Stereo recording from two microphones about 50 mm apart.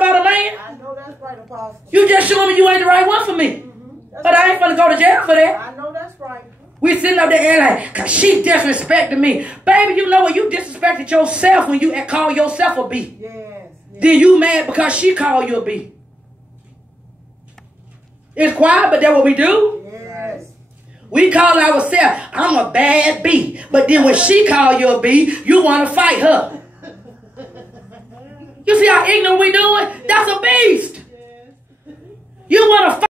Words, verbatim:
about a man. I know that's right, Apostle. You just showing me you ain't the right one for me. Mm-hmm. But right. I ain't finna go to jail for that. I know that's right. We sitting up there like, cause she disrespected me. Baby, you know what? You disrespected yourself when you call yourself a B. Yes, yes. Then you mad because she called you a B. It's quiet, but that's what we do. Yes. We call ourselves, I'm a bad B. But then when she call you a B, you want to fight her. You see how ignorant we doing? That's a beast. You want to fight.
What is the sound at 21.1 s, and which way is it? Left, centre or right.
Speech, right.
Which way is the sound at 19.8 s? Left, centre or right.
Right.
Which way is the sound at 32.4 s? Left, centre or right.
Right.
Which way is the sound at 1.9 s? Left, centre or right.
Right.